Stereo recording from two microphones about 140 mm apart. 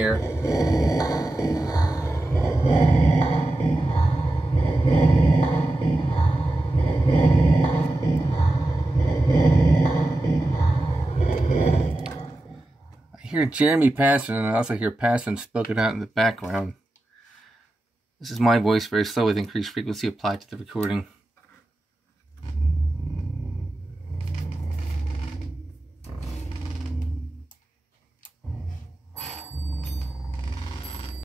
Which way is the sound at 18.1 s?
Centre (ahead or behind).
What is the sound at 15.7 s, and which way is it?
Speech, 5° right (ahead or behind).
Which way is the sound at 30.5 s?
40° left (ahead or behind).